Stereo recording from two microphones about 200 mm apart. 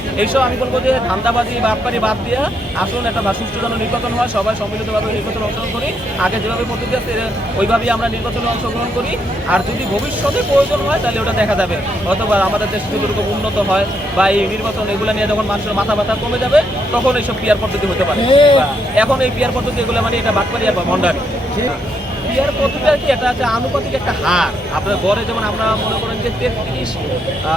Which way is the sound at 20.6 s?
5° right (ahead or behind).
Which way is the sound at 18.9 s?
5° right (ahead or behind).